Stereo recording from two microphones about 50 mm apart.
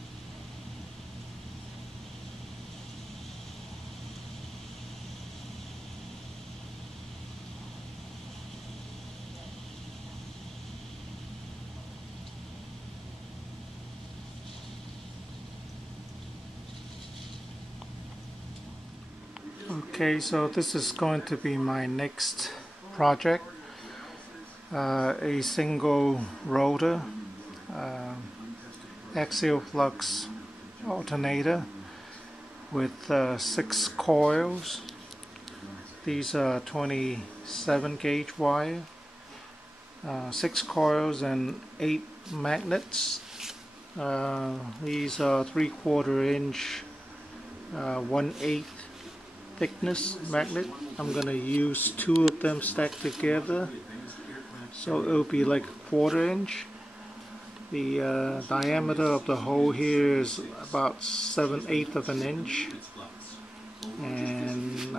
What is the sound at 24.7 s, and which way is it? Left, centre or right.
Speech, centre.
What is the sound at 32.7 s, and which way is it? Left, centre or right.
Speech, centre.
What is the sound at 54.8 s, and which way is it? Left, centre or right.
Speech, centre.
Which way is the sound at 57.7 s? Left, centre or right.
Centre.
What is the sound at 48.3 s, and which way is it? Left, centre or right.
Speech, centre.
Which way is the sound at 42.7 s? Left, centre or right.
Centre.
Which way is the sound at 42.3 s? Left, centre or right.
Centre.